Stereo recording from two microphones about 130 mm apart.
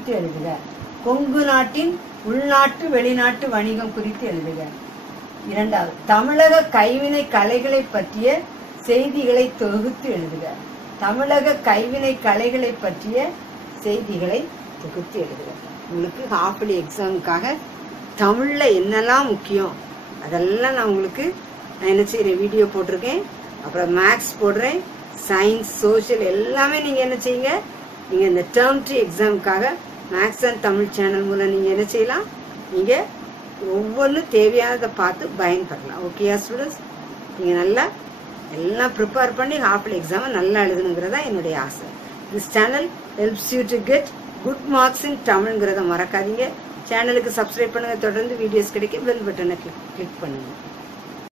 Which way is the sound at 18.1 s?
10° right (ahead or behind).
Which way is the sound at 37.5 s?
15° right (ahead or behind).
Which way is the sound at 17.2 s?
25° right (ahead or behind).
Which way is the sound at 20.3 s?
15° right (ahead or behind).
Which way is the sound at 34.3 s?
10° right (ahead or behind).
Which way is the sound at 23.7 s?
15° right (ahead or behind).